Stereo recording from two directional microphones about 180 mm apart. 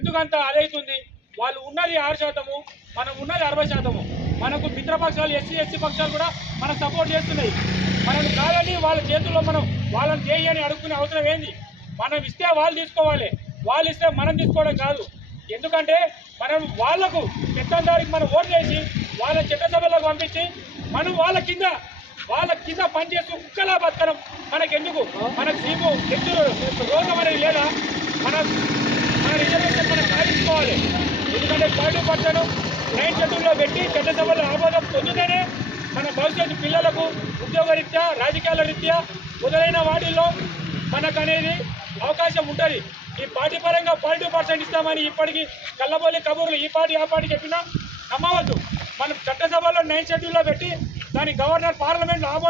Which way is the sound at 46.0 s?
5° right (ahead or behind).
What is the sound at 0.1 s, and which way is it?
A man's voice, 15° right (ahead or behind).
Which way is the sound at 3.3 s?
10° right (ahead or behind).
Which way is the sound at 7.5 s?
90° right.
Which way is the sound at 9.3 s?
10° right (ahead or behind).